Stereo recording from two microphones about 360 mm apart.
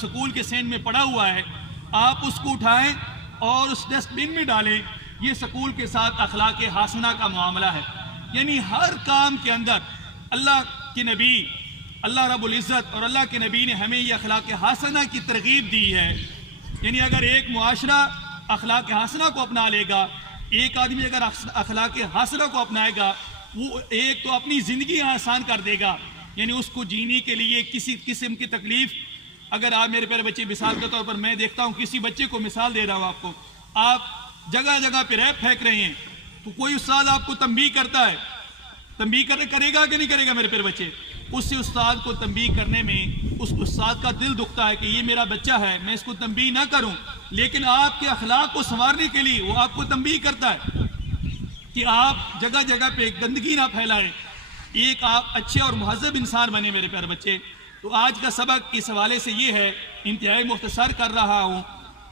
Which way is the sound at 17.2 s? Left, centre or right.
Centre.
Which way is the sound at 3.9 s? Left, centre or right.
Centre.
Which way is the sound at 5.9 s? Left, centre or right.
Centre.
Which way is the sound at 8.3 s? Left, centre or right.
Centre.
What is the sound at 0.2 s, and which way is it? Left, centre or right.
A man's voice, centre.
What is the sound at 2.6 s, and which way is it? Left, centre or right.
A man's voice, centre.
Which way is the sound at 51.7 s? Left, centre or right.
Centre.